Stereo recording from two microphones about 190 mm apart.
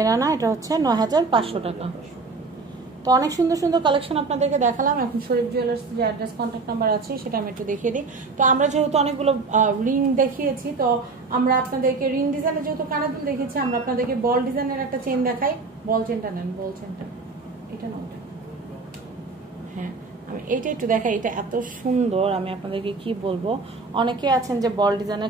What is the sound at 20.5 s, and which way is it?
A woman's voice, 45° right (ahead or behind).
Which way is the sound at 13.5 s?
50° right (ahead or behind).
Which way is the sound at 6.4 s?
60° right (ahead or behind).